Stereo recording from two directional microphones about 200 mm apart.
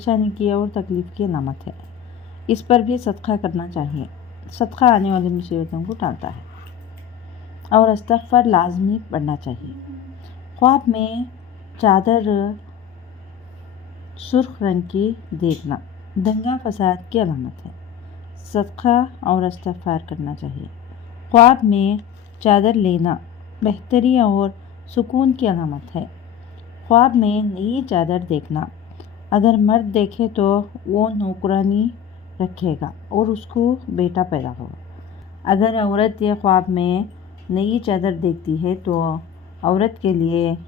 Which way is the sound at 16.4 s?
30° left (ahead or behind).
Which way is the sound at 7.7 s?
30° left (ahead or behind).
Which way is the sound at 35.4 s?
25° left (ahead or behind).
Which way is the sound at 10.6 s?
30° left (ahead or behind).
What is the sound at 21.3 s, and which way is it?
A woman's voice, 30° left (ahead or behind).